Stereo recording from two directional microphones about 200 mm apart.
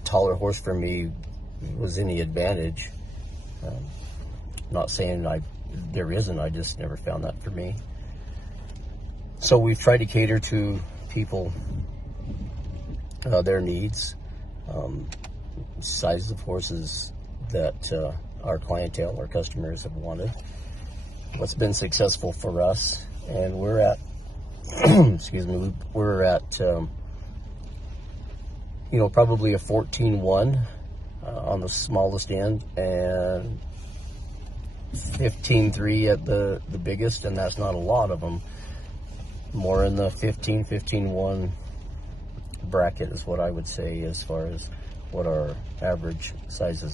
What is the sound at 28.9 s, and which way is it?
Speech, 15° left (ahead or behind).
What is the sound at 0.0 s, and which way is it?
Speech, 15° left (ahead or behind).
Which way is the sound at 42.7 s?
10° left (ahead or behind).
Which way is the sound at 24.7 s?
15° left (ahead or behind).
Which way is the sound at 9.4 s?
15° left (ahead or behind).